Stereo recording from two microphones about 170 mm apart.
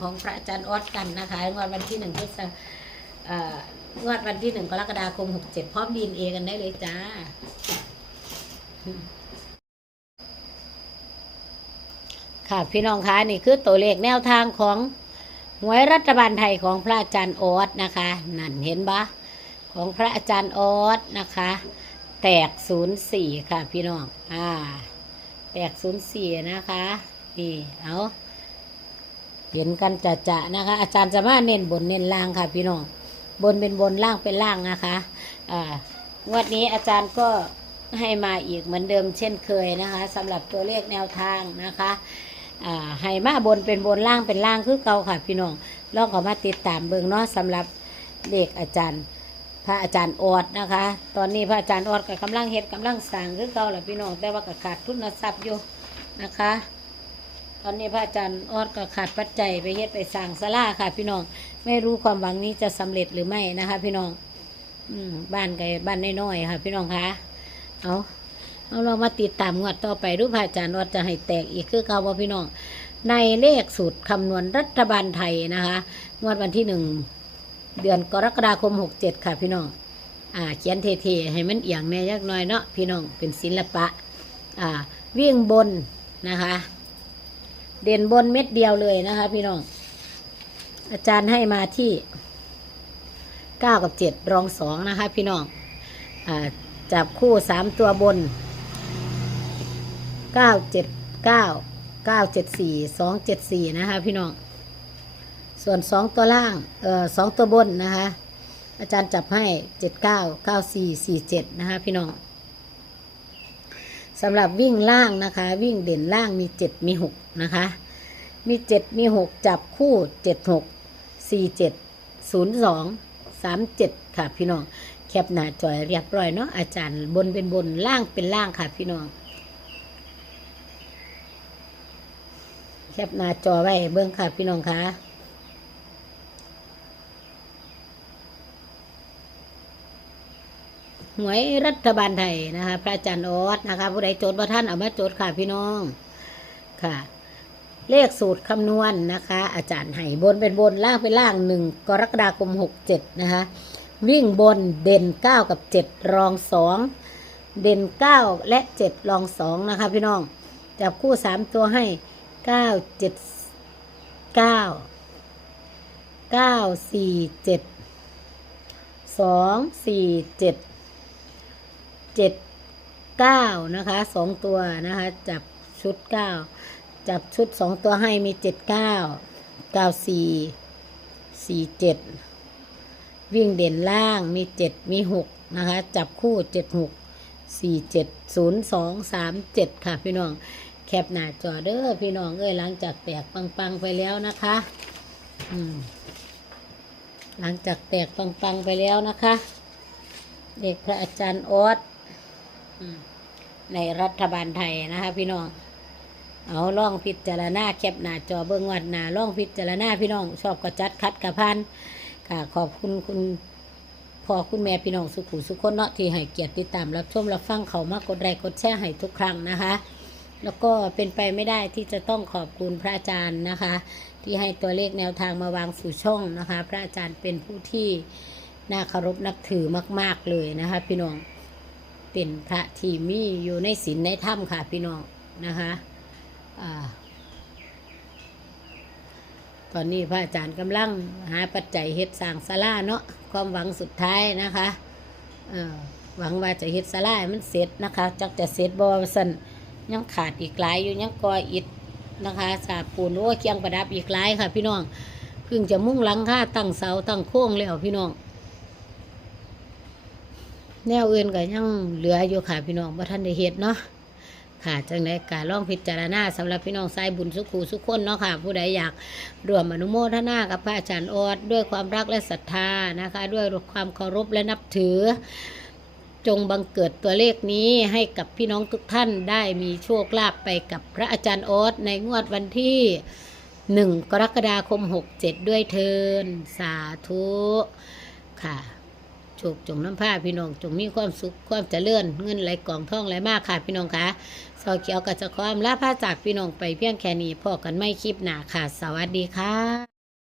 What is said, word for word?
ของพระอาจารย์ออสกันนะคะงวดวันที่หนึ่งพฤษภาคมงวดวันที่หนึ่งกรกฎาคมหกเจ็ดพร้อม ดี เอ็น เอ กันได้เลยจ้าค่ะพี่น้องคะนี่คือตัวเลขแนวทางของหวยรัฐบาลไทยของพระอาจารย์ออสนะคะนั่นเห็นปะของพระอาจารย์ออสนะคะแตกศูนย์สี่ค่ะพี่น้องอ่าแตกศูนย์สี่นะคะนี่เอาเห็นกันจะจะนะคะอาจารย์จะมาเน้นบนเน้นล่างค่ะพี่น้องบนเป็นบนล่างเป็นล่างนะคะอ่างวดนี้อาจารย์ก็ให้มาอีกเหมือนเดิมเช่นเคยนะคะสำหรับตัวเลขแนวทางนะคะอ่าให้มาบนเป็นบนล่างเป็นล่างคือเก่าค่ะพี่น้องลองเข้ามาติดตามเบิ่งเนาะสำหรับเลขอาจารย์พระอาจารย์ออดนะคะตอนนี้พระอาจารย์ออดก็กำลังเฮ็ดกำลังสร้างคือเก่าแหละพี่น้องแต่ว่าก็ขาดทุนทรัพย์อยู่นะคะตอนนี้พระอาจารย์ออดก็ขาดปัจจัยไปเฮ็ดไปสร้างศาลาค่ะพี่น้องไม่รู้ความหวังนี้จะสำเร็จหรือไม่นะคะพี่น้องอืมบ้านไกลบ้านน้อยๆค่ะพี่น้องคะเอาเอาเรามาติดตามงวดต่อไปดูพระอาจารย์ออดจะให้แตกอีกคือเก่าบ่พี่น้องในเลขสูตรคำนวณรัฐบาลไทยนะคะงวดวันที่หนึ่งเดือนกรกฎาคมหกเจ็ดค่ะพี่น้องอ่าเขียนเท่ๆให้มันเอียงแน่ยักน้อยเนาะพี่น้องเป็นศิลปะอ่าวิ่งบนนะคะเด่นบนเม็ดเดียวเลยนะคะพี่น้องอาจารย์ให้มาที่เก้ากับเจ็ดรองสองนะคะพี่น้องอ่าจับคู่สามตัวบนเก้าเจ็ดเก้าเก้าเจ็ดสี่สองเจ็ดสี่นะคะพี่น้องส่วนสองตัวล่างเอ่อสองตัวบนนะคะอาจารย์จับให้เจ็ดเก้าเก้าสี่สี่เจ็ดนะคะพี่น้องสำหรับวิ่งล่างนะคะวิ่งเด่นล่างมีเจ็ดมีหกนะคะมีเจ็ดมีหกจับคู่เจ็ดหกสี่เจ็ดศูนย์สองสามเจ็ดค่ะพี่น้องแคปหน้าจอยเรียบร้อยเนาะอาจารย์บนเป็นบนล่างเป็นล่างค่ะพี่น้องแคปหน้าจอไว้เบื้องค่ะพี่น้องคะหวยรัฐบาลไทยนะคะพระอาจารย์ออสนะคะผู้ใดโจทย์ว่าท่านเอามาโจทย์ค่ะพี่น้องค่ะเลขสูตรคำนวณ นะคะอาจารย์ให้บนเป็นบนล่างเป็นล่างหนึ่งกรกฎาคมหกเจ็ดนะคะวิ่งบนเด่นเก้ากับเจ็ดรองสองเด่นเก้าและเจ็ดรองสองนะคะพี่น้องจับคู่สามตัวให้เก้าเจ็ด เก้าเก้าสี่เจ็ดสองสี่เจ็ดเจ็ดเก้านะคะสองตัวนะคะจับชุดเก้าจับชุดสองตัวให้มีเจ็ดเก้าเก้าสี่สี่เจ็ดวิ่งเด่นล่างมีเจ็ดมีหกนะคะจับคู่เจ็ดหกสี่เจ็ดศูนย์สองสามเจ็ดค่ะพี่น้องแคปหน้าจอเด้อพี่น้องเอ้ยหลังจากแตกปังๆไปแล้วนะคะอืมหลังจากแตกปังๆไปแล้วนะคะเด็กพระอาจารย์ออสในรัฐบาลไทยนะคะพี่น้องเอาล่องพิจารณาแคปหน้าจอเบิ้งวัดหน้าล่องพิจารณาพี่น้องชอบก็จัดคัดกระพันค่ะขอบคุณคุณพ่อคุณแม่พี่น้องสุขุสุขคนเนาะที่ให้เกียรติติดตามรับชมรับฟังเขามากกดไลค์กดแชร์ให้ทุกครั้งนะคะแล้วก็เป็นไปไม่ได้ที่จะต้องขอบคุณพระอาจารย์นะคะที่ให้ตัวเลขแนวทางมาวางสู่ช่องนะคะพระอาจารย์เป็นผู้ที่น่าเคารพนับถือมากๆเลยนะคะพี่น้องเป็นพระที่มีอยู่ในศีลในธรรมค่ะพี่น้องนะคะอ่าตอนนี้พระอาจารย์กำลังหาปัจจัยเฮ็ดสร้างศาลาเนาะความหวังสุดท้ายนะคะเอ่อหวังว่าจะเฮ็ดศาลาให้มันเสร็จนะคะจักจะเสร็จบ่ซั่นยังขาดอีกหลายอยู่ยังก่ออิฐนะคะสาปูนโอ้เคียงประดับอีกหลายค่ะพี่น้องเพิ่งจะมุ่งหลังคาตั้งเสาตั้งโค้งแล้วพี่น้องแนวอื่นก็ยังเหลืออยู่ค่ะพี่น้องบ่ทันได้เฮ็ดเนาะค่ะจังได๋ก็ลองพิจารณาสำหรับพี่น้องสายบุญสุขูสุขคนเนาะค่ะผู้ใดอยากร่วมอนุโมทนากับพระอาจารย์ออสด้วยความรักและศรัทธานะคะด้วยความเคารพและนับถือจงบังเกิดตัวเลขนี้ให้กับพี่น้องทุกท่านได้มีโชคลาภไปกับพระอาจารย์ออสในงวดวันที่หนึ่งกรกฎาคมหกเจ็ดด้วยเทินสาธุค่ะโชคจงน้ำผ้าพี่น้องจงมีความสุขความเจริญเงินไหลกล่องทองไหลมากค่ะพี่น้องค่ะซอเขียวก็จะขออำลาพระจากพี่น้องไปเพียงแค่นี้พอกันไม่คลิปหน้าค่ะสวัสดีค่ะ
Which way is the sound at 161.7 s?
15° left (ahead or behind).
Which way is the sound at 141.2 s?
10° left (ahead or behind).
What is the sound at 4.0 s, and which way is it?
A woman's voice, 5° left (ahead or behind).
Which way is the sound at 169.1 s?
10° left (ahead or behind).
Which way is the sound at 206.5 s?
10° left (ahead or behind).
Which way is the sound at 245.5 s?
20° left (ahead or behind).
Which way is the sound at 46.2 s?
10° left (ahead or behind).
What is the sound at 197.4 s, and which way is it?
Speech, 15° left (ahead or behind).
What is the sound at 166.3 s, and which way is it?
Speech, 10° left (ahead or behind).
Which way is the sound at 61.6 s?
15° left (ahead or behind).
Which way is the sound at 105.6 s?
20° left (ahead or behind).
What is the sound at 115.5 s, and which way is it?
A woman's voice, 20° left (ahead or behind).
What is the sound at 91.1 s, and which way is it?
Speech, 15° left (ahead or behind).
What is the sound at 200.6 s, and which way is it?
A woman's voice, 25° left (ahead or behind).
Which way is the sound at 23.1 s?
5° left (ahead or behind).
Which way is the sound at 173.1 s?
10° left (ahead or behind).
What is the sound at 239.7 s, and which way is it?
Speech, 15° left (ahead or behind).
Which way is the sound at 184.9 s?
20° left (ahead or behind).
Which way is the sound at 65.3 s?
10° left (ahead or behind).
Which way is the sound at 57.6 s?
5° right (ahead or behind).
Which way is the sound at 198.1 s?
35° left (ahead or behind).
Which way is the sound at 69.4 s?
Centre (ahead or behind).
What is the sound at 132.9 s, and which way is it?
A woman's voice, 15° left (ahead or behind).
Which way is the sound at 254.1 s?
Centre (ahead or behind).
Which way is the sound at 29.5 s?
20° left (ahead or behind).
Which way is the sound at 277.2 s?
Centre (ahead or behind).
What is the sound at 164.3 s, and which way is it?
Speech, 10° left (ahead or behind).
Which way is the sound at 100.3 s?
15° left (ahead or behind).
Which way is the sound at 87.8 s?
10° left (ahead or behind).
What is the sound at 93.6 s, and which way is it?
A woman's voice, 15° left (ahead or behind).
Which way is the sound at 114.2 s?
20° left (ahead or behind).